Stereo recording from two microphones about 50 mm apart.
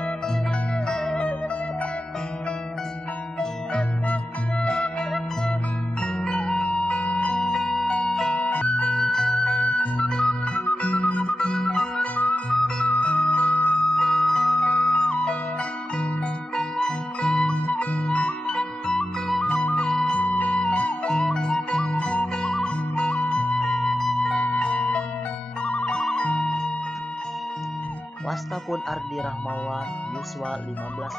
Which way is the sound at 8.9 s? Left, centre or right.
Centre.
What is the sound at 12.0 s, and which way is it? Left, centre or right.
Music, left.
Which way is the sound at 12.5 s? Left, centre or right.
Centre.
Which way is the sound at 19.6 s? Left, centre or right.
Left.